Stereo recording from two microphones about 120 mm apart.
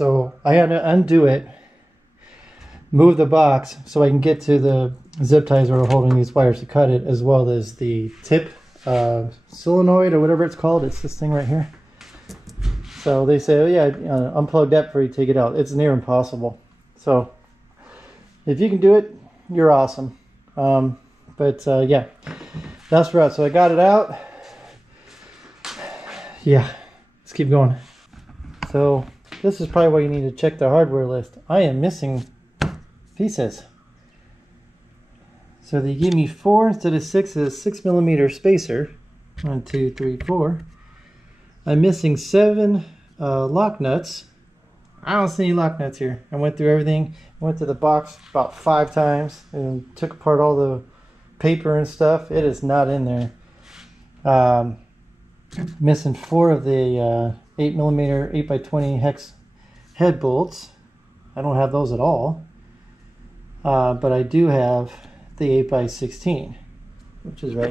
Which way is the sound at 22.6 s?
5° right (ahead or behind).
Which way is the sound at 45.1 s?
Centre (ahead or behind).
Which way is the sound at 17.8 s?
10° right (ahead or behind).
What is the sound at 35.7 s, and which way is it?
Speech, centre (ahead or behind).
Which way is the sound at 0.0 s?
5° right (ahead or behind).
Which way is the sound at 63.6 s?
5° right (ahead or behind).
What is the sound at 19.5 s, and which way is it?
Speech, 10° right (ahead or behind).